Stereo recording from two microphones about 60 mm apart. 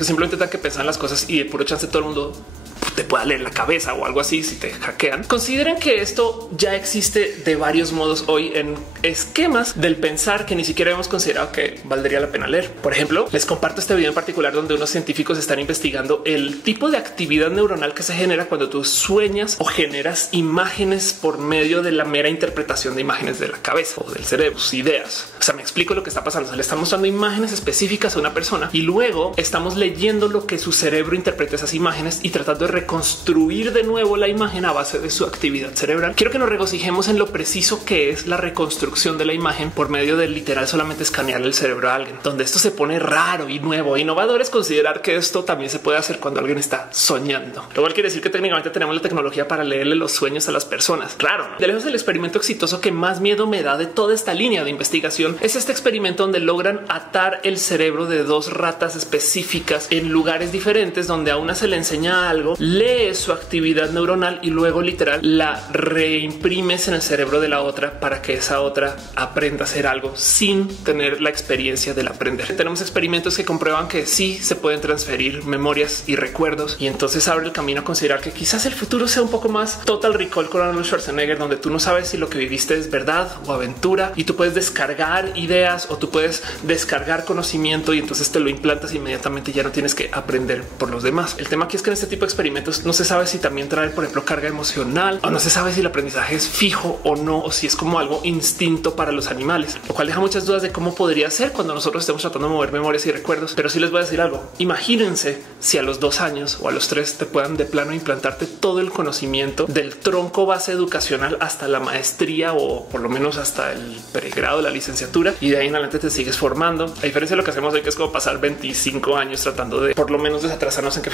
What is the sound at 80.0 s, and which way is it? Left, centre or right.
Speech, centre.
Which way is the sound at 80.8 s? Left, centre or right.
Centre.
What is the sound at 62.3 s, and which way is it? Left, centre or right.
A woman's voice, centre.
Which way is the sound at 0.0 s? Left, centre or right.
Centre.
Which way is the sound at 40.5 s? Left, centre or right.
Centre.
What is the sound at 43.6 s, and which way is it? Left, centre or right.
Speech, left.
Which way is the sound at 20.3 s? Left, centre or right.
Centre.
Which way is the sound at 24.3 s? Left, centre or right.
Centre.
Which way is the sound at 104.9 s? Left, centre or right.
Centre.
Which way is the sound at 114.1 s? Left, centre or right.
Centre.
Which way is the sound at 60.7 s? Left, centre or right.
Centre.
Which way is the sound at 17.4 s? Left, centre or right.
Centre.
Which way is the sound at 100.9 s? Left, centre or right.
Centre.